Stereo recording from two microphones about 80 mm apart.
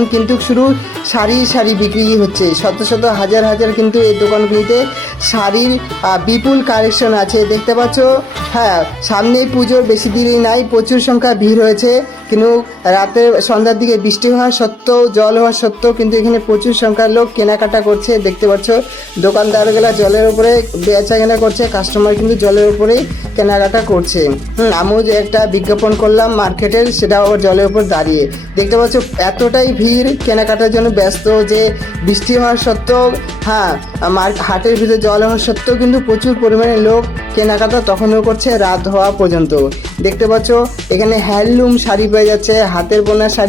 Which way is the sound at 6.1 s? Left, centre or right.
Left.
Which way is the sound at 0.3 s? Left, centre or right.
Left.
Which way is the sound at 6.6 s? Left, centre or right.
Left.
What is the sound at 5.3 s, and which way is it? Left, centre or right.
Speech, left.